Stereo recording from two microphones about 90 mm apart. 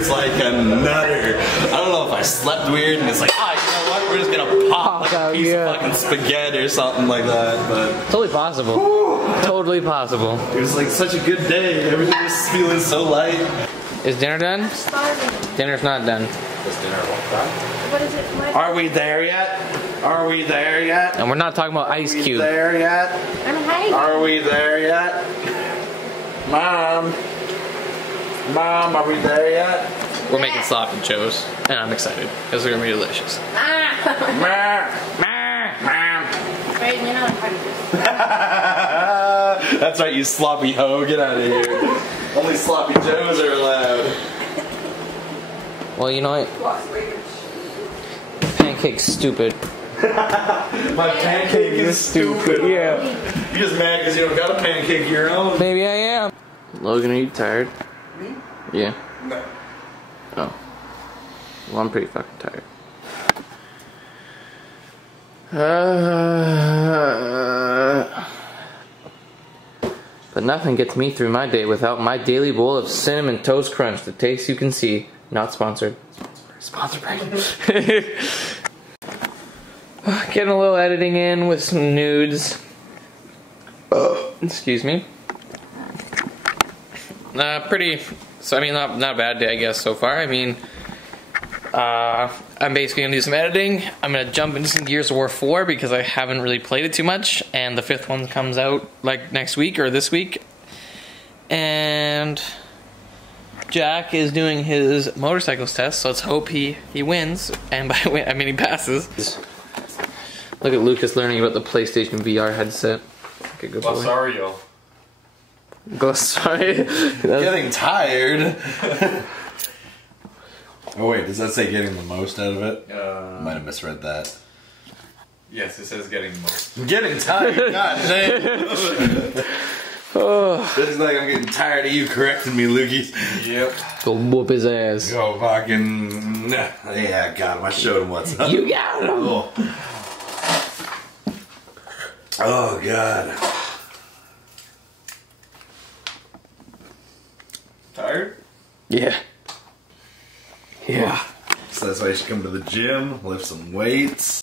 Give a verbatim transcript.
It's like a nutter. I don't know if I slept weird and it's like, ah, you know what? We're just gonna pop like a piece yeah. of fucking spaghetti or something like that. But totally possible. Whew. Totally possible. It was like such a good day. Everything was feeling so light. Is dinner done? I'm starving. Dinner's not done. Is dinner done? What is it? My Are we there yet? Are we there yet? And we're not talking about Are Ice Cube. Are we there yet? I'm hiding. Are we there yet? Mom. Mom, are we there yet? We're yeah. making sloppy joes, and I'm excited because they're gonna be delicious. Ah. Right, you know That's right, you sloppy hoe. Get out of here. Only sloppy joes are allowed. Well, you know what? Pancake's stupid. My pancake is stupid. Yeah. You're just mad because you don't got a pancake of your own. Maybe I am. Logan, are you tired? Me? Yeah. No. Oh. Well, I'm pretty fucking tired. Uh, but nothing gets me through my day without my daily bowl of Cinnamon Toast Crunch. The taste you can see. Not sponsored. Sponsored. Getting a little editing in with some nudes. Oh, excuse me. Uh, pretty. So I mean, not not a bad day, I guess, so far. I mean, uh, I'm basically gonna do some editing. I'm gonna jump into some Gears of War four because I haven't really played it too much, and the fifth one comes out like next week or this week. And Jack is doing his motorcycles test, so let's hope he he wins. And by win, I mean he passes. Look at Lucas learning about the PlayStation V R headset. Okay, good boy. Glosario. Glosario. Getting tired. Oh wait, does that say getting the most out of it? Uh, I might have misread that. Yes, it says getting the most. I'm getting tired. God damn. Oh. Feels like I'm getting tired of you correcting me, Lukey. Yep. Go whoop his ass. Go fucking. Yeah, I got him. I showed him what's up. You got him. Oh, oh God. Tired? Yeah. Yeah. So that's why you should come to the gym, lift some weights.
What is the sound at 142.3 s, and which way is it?
Speech, 40° right (ahead or behind).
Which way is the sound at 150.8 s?
40° right (ahead or behind).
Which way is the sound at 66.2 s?
10° right (ahead or behind).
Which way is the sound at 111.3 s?
10° right (ahead or behind).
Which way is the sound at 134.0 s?
55° right (ahead or behind).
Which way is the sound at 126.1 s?
15° left (ahead or behind).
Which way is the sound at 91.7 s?
15° left (ahead or behind).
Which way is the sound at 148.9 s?
30° right (ahead or behind).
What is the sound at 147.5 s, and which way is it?
Typing, 30° right (ahead or behind).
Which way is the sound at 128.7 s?
20° right (ahead or behind).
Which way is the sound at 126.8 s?
30° right (ahead or behind).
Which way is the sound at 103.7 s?
Centre (ahead or behind).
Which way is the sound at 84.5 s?
5° right (ahead or behind).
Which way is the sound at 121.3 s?
30° right (ahead or behind).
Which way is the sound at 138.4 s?
55° right (ahead or behind).